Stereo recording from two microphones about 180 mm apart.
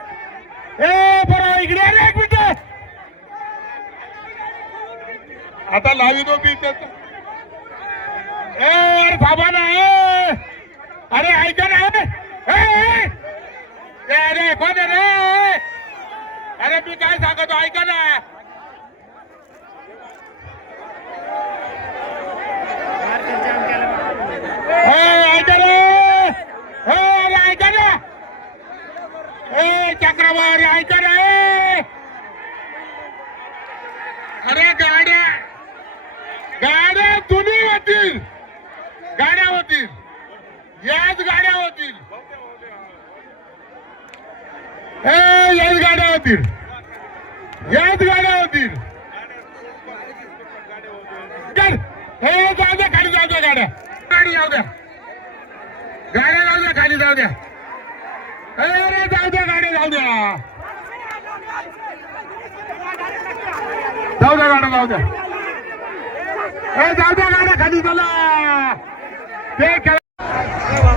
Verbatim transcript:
ए बरं इकडे रे एक मिनिट आता लावी दो बी त्याचा ए अरे थांबा ना ए अरे ऐका ना ए अरे कोण रे अरे मी काय सांगतो ऐका ना ऐका रे अरे ऐका ना ए चक्रवारी ऐका ना अरे गाड्या गाड्या दोन्ही होतील गाड्या होतील याच गाड्या होतील ए याच गाड्या होतील याच गाड्या होतील हे जाऊ द्या खाली जाऊ द्या गाड्या गाडी जाऊ द्या गाड्या जाऊ द्या खाली जाऊ द्या अरे जाऊ द्या गाड्या जाऊ द्या जाऊ द्या गाड्या जाऊ द्या ए जाऊ द्या गाड्या खाली चला ते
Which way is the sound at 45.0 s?
45° left (ahead or behind).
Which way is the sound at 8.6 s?
40° left (ahead or behind).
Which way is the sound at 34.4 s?
65° left (ahead or behind).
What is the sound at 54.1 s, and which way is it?
A man's voice, 65° left (ahead or behind).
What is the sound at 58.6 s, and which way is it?
A man's voice, 70° left (ahead or behind).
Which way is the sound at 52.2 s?
40° left (ahead or behind).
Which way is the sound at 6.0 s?
35° left (ahead or behind).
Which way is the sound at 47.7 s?
45° left (ahead or behind).